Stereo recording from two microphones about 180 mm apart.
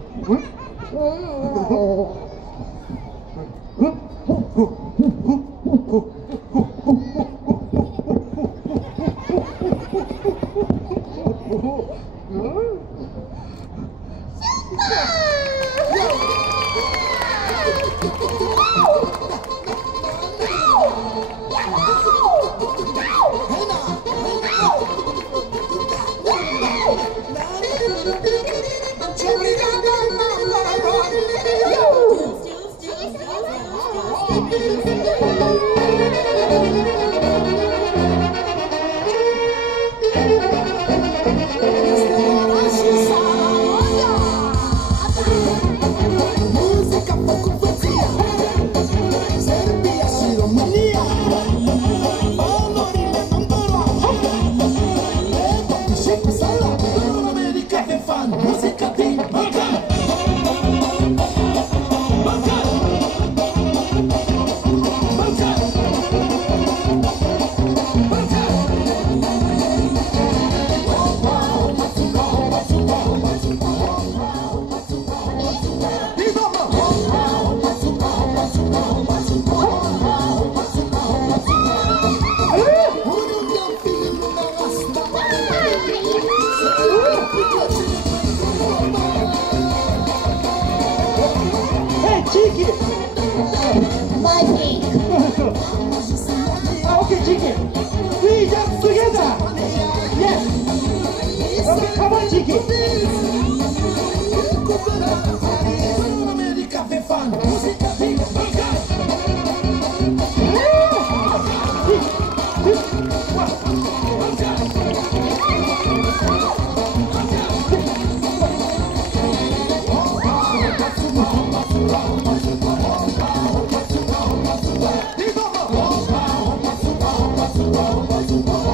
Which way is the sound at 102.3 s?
55° left (ahead or behind).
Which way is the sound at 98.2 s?
55° left (ahead or behind).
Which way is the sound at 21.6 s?
55° left (ahead or behind).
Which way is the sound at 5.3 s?
55° left (ahead or behind).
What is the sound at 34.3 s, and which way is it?
Music, 55° left (ahead or behind).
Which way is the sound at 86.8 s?
55° left (ahead or behind).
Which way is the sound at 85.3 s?
55° left (ahead or behind).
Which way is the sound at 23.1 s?
55° left (ahead or behind).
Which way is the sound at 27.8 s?
55° left (ahead or behind).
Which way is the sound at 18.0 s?
55° left (ahead or behind).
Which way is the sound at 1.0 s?
55° left (ahead or behind).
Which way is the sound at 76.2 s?
55° left (ahead or behind).